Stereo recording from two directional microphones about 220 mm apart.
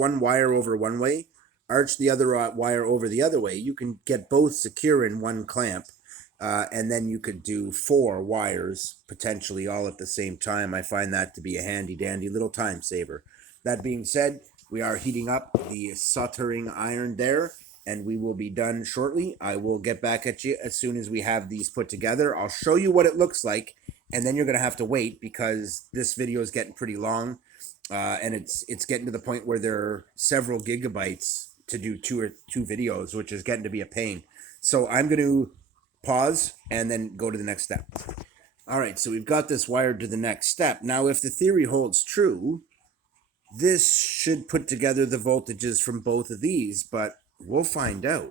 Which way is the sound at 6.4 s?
15° right (ahead or behind).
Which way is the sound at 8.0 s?
20° right (ahead or behind).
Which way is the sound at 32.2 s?
10° right (ahead or behind).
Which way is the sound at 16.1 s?
15° right (ahead or behind).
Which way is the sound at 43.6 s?
10° right (ahead or behind).